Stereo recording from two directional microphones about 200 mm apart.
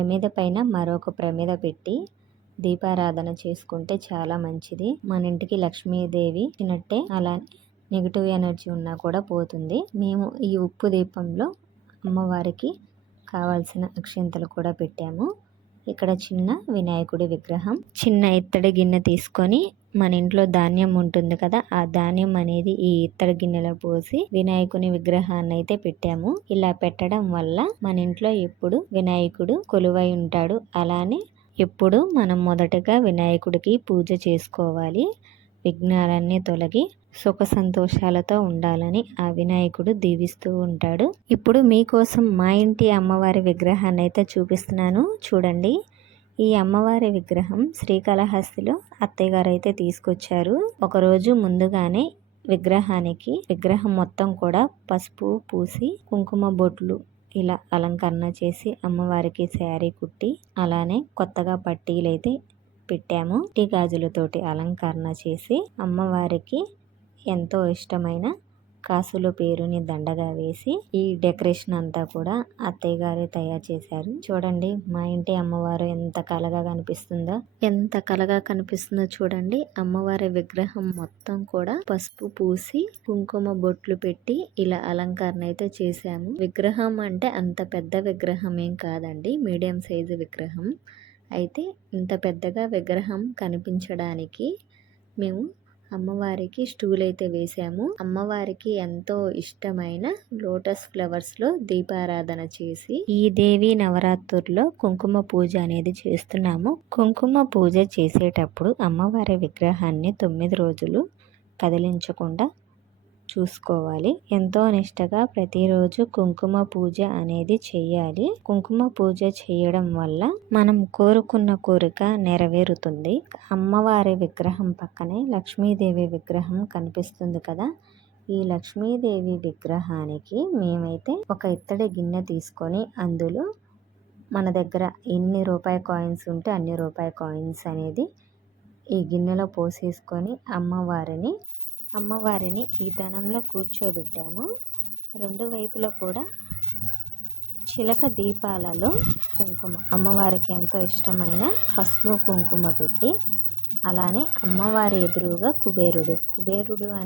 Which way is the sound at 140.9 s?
15° right (ahead or behind).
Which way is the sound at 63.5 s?
25° right (ahead or behind).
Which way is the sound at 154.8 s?
20° right (ahead or behind).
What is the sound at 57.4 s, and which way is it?
A woman's voice, 30° right (ahead or behind).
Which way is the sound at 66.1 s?
25° right (ahead or behind).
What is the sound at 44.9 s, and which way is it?
A woman's voice, 35° right (ahead or behind).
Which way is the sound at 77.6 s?
35° right (ahead or behind).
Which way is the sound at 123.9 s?
30° right (ahead or behind).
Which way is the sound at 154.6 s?
5° right (ahead or behind).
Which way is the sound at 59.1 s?
30° right (ahead or behind).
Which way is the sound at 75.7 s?
20° right (ahead or behind).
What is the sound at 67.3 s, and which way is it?
A woman's voice, 25° right (ahead or behind).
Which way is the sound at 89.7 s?
25° right (ahead or behind).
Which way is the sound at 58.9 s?
15° right (ahead or behind).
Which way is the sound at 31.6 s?
40° right (ahead or behind).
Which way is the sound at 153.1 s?
20° right (ahead or behind).